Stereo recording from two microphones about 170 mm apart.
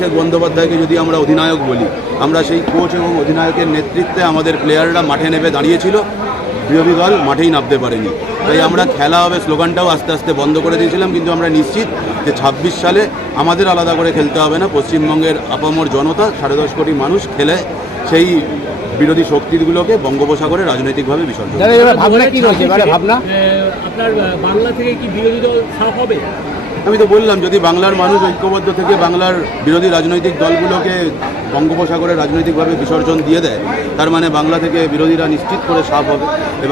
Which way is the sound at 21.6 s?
25° left (ahead or behind).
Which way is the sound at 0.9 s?
Centre (ahead or behind).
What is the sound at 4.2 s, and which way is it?
A man's voice, 5° left (ahead or behind).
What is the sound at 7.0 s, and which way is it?
A man's voice, 5° left (ahead or behind).